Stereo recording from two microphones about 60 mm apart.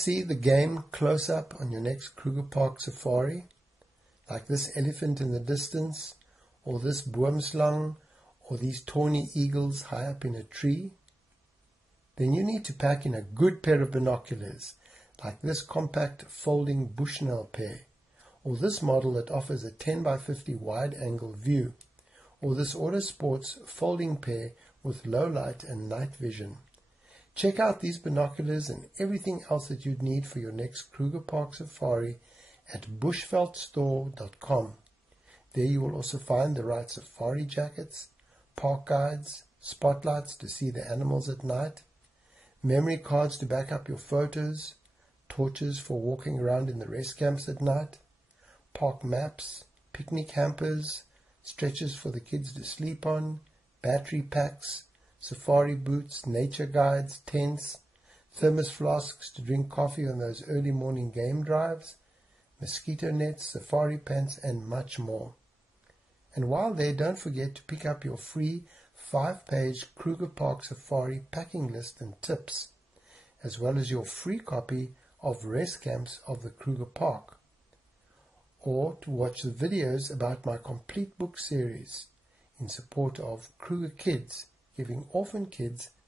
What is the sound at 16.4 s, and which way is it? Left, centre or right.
Speech, centre.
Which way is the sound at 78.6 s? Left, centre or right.
Centre.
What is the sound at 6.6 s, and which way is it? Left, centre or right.
Speech, centre.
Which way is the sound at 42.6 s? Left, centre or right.
Centre.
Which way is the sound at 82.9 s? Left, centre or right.
Centre.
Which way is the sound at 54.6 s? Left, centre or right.
Right.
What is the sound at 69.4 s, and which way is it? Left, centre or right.
Speech, centre.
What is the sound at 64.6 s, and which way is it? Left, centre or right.
Speech, centre.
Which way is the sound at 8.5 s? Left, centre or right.
Centre.